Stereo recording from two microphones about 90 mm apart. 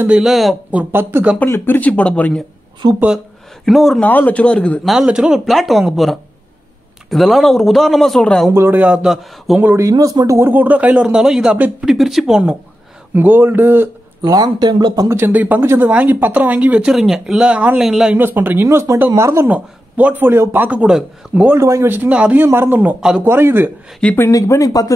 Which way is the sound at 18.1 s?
20° right (ahead or behind).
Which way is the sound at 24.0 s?
25° left (ahead or behind).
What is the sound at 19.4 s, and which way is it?
A man's voice, 15° right (ahead or behind).